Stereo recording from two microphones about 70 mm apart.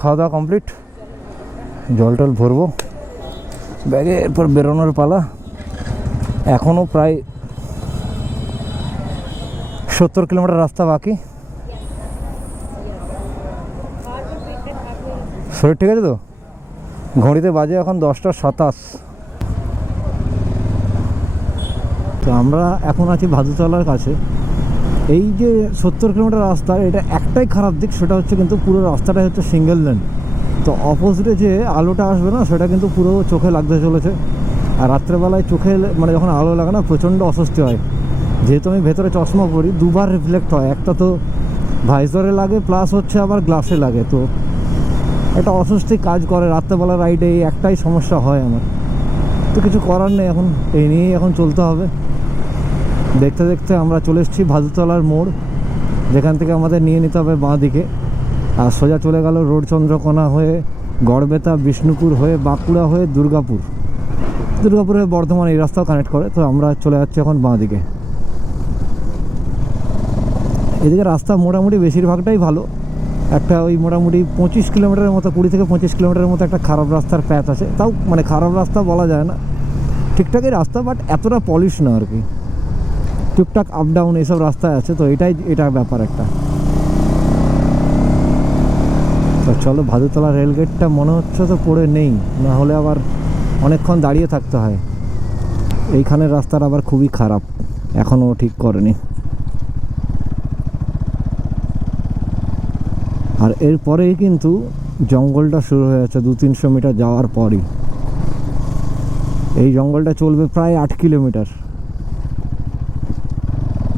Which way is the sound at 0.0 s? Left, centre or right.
Right.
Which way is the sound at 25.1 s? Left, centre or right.
Right.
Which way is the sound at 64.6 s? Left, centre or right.
Right.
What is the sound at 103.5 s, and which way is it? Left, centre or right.
Speech, right.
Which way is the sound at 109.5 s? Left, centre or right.
Right.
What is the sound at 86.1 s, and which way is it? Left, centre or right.
Vehicle, centre.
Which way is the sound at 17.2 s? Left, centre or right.
Right.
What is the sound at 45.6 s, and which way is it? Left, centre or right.
Speech, right.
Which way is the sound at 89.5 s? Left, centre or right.
Right.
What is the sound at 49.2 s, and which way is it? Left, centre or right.
Vehicle, right.